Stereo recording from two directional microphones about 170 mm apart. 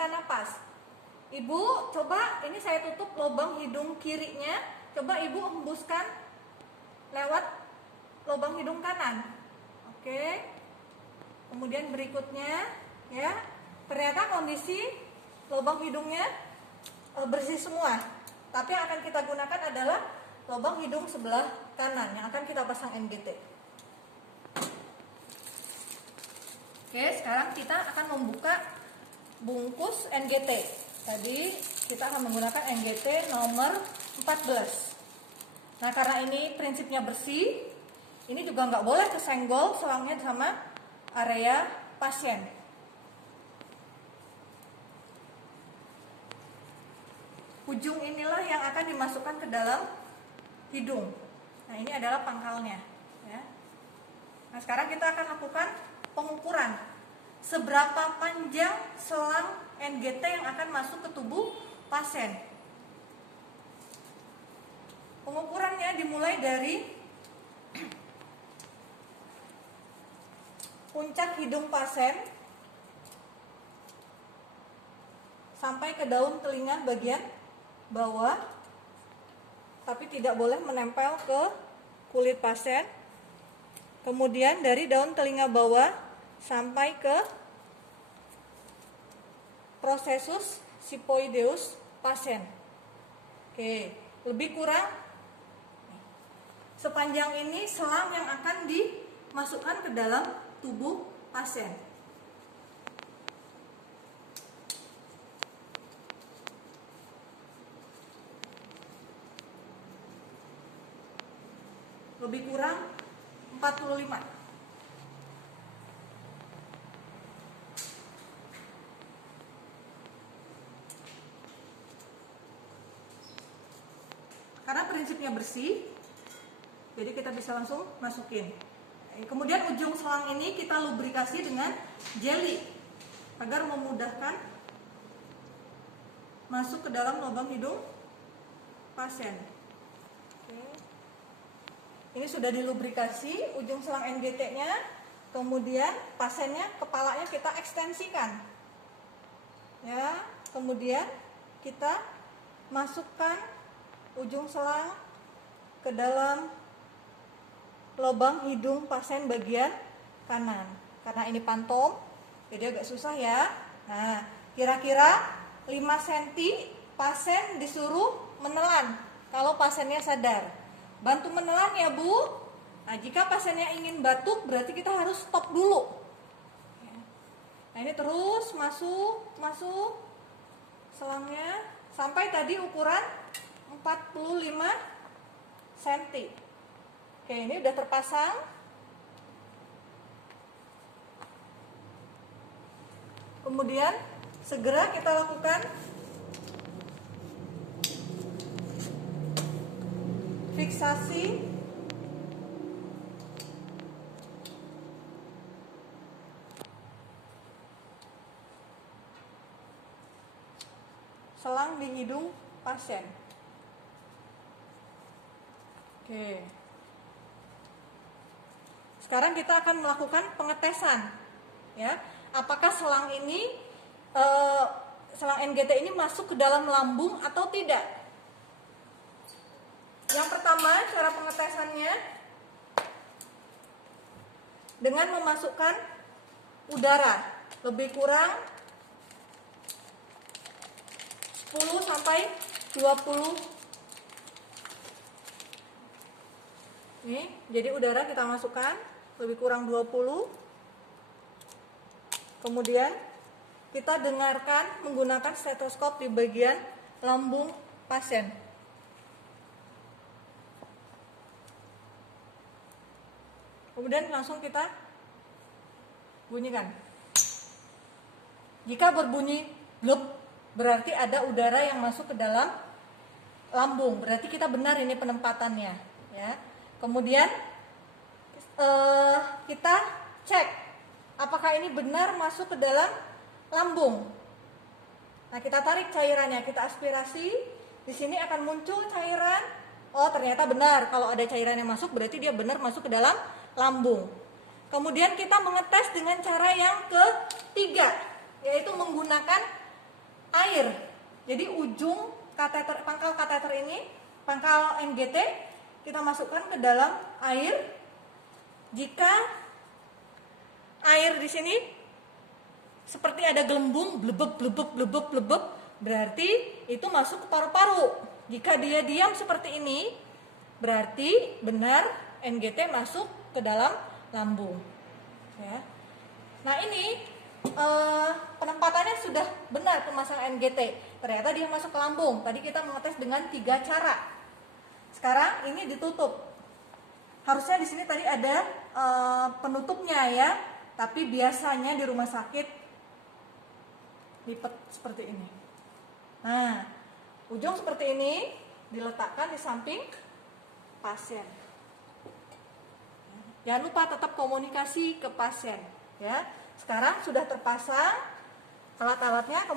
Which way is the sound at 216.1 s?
30° left (ahead or behind).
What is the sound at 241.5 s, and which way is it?
A woman's voice, 30° left (ahead or behind).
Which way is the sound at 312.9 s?
40° left (ahead or behind).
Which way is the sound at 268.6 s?
30° left (ahead or behind).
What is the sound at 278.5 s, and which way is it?
A woman's voice, 30° left (ahead or behind).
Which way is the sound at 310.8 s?
40° left (ahead or behind).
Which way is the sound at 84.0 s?
40° left (ahead or behind).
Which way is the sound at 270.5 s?
30° left (ahead or behind).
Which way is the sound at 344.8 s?
20° left (ahead or behind).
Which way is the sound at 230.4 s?
20° left (ahead or behind).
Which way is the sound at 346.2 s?
25° left (ahead or behind).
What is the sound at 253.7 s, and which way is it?
A woman's voice, 25° left (ahead or behind).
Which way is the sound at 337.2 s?
15° left (ahead or behind).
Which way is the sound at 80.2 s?
20° left (ahead or behind).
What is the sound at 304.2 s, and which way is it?
A woman's voice, 25° left (ahead or behind).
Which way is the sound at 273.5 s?
30° left (ahead or behind).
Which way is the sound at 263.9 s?
35° left (ahead or behind).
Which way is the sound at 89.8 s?
40° left (ahead or behind).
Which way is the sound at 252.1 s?
Centre (ahead or behind).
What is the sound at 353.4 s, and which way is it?
A woman's voice, 30° left (ahead or behind).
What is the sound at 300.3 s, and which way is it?
A woman's voice, 30° left (ahead or behind).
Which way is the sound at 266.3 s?
30° left (ahead or behind).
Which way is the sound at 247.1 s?
25° left (ahead or behind).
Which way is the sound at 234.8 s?
25° left (ahead or behind).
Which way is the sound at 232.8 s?
20° right (ahead or behind).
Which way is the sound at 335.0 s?
20° left (ahead or behind).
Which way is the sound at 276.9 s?
30° left (ahead or behind).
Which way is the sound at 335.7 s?
20° left (ahead or behind).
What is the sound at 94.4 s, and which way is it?
Speech, 35° left (ahead or behind).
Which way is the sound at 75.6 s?
20° left (ahead or behind).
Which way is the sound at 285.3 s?
25° left (ahead or behind).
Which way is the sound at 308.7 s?
30° left (ahead or behind).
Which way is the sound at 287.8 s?
25° left (ahead or behind).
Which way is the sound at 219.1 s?
30° left (ahead or behind).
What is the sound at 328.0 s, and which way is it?
A woman's voice, 25° left (ahead or behind).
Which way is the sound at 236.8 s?
25° left (ahead or behind).